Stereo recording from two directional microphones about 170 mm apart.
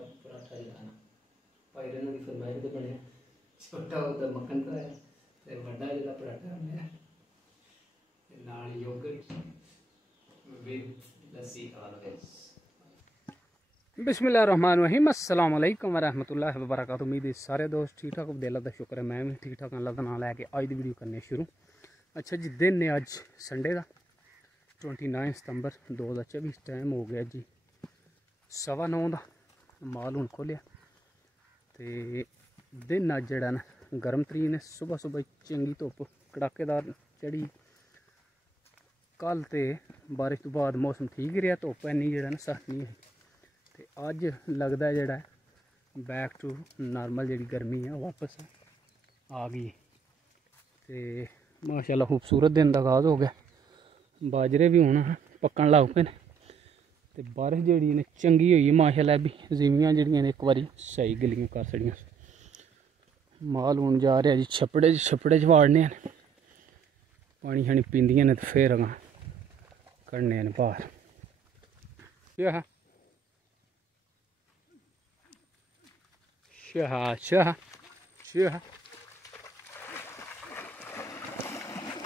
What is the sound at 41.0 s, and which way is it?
Speech, 15° left (ahead or behind).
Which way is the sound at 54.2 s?
40° right (ahead or behind).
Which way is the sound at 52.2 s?
30° right (ahead or behind).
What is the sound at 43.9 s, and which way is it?
Speech, 15° left (ahead or behind).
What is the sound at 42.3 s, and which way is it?
Speech, 20° left (ahead or behind).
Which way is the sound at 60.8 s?
45° right (ahead or behind).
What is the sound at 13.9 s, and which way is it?
Speech, 15° left (ahead or behind).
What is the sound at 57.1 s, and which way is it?
Speech, 50° right (ahead or behind).